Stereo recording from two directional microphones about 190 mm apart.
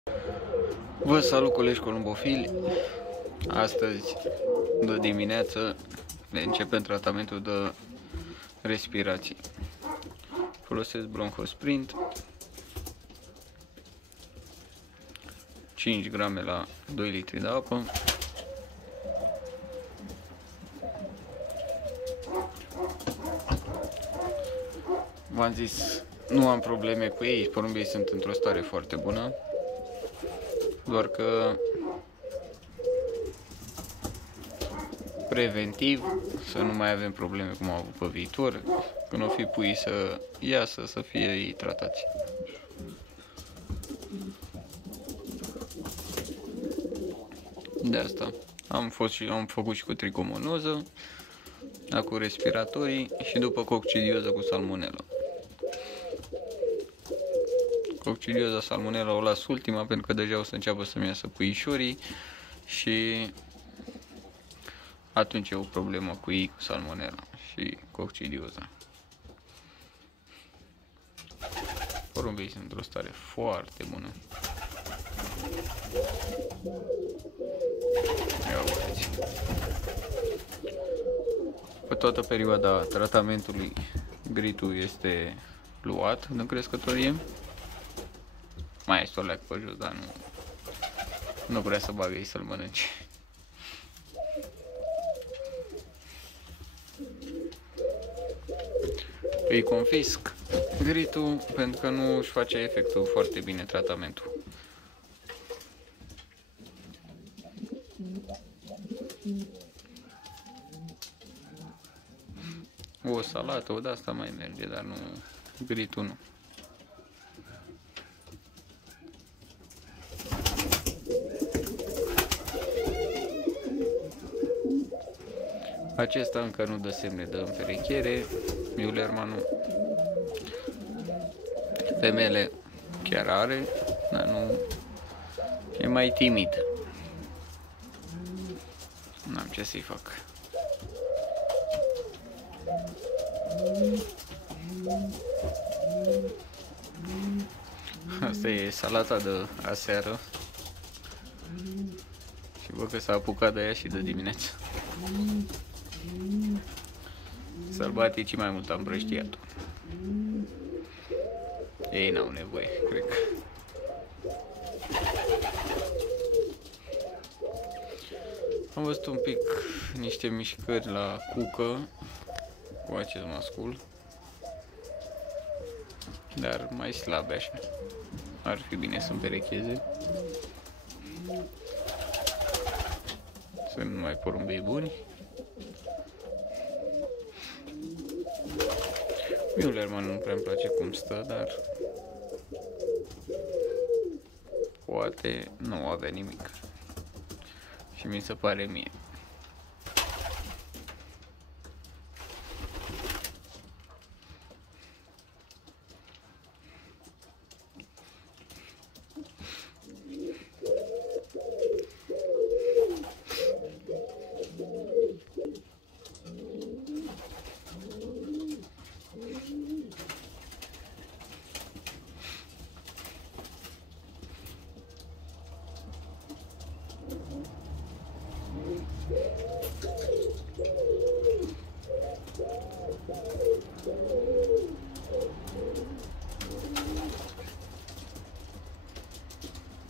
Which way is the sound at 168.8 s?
5° right (ahead or behind).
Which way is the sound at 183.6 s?
10° right (ahead or behind).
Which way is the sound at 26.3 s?
Centre (ahead or behind).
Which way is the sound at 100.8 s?
15° right (ahead or behind).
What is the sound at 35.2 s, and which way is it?
Speech, 5° left (ahead or behind).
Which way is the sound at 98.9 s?
10° right (ahead or behind).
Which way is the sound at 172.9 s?
Centre (ahead or behind).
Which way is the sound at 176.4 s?
Centre (ahead or behind).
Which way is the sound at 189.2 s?
5° right (ahead or behind).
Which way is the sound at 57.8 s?
5° right (ahead or behind).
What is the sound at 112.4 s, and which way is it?
Speech, 10° right (ahead or behind).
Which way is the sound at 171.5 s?
5° left (ahead or behind).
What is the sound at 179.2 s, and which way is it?
Speech, 20° right (ahead or behind).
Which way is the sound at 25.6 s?
10° left (ahead or behind).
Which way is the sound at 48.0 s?
15° right (ahead or behind).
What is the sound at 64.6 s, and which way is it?
Speech, 5° right (ahead or behind).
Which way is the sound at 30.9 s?
Centre (ahead or behind).